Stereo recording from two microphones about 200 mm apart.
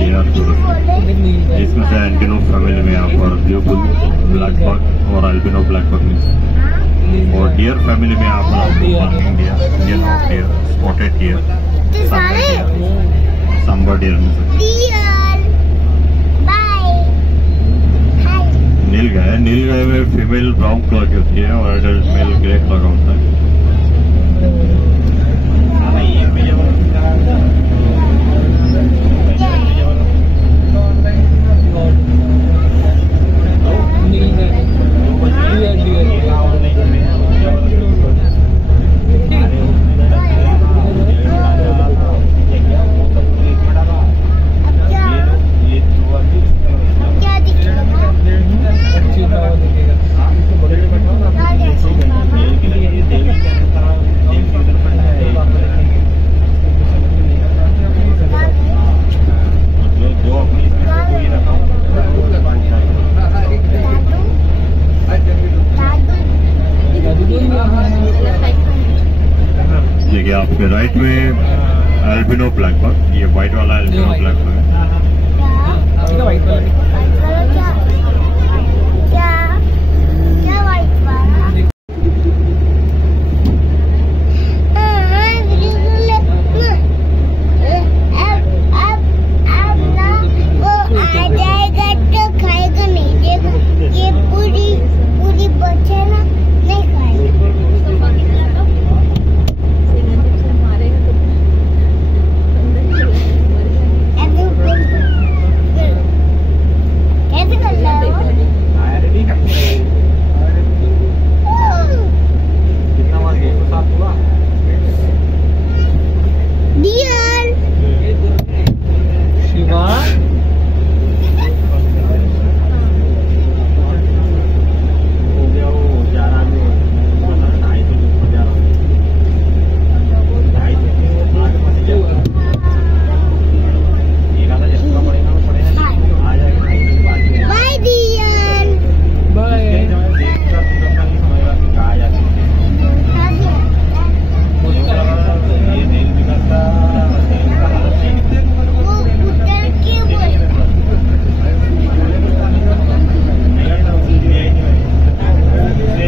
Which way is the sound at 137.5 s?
40° right (ahead or behind).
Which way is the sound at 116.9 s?
45° right (ahead or behind).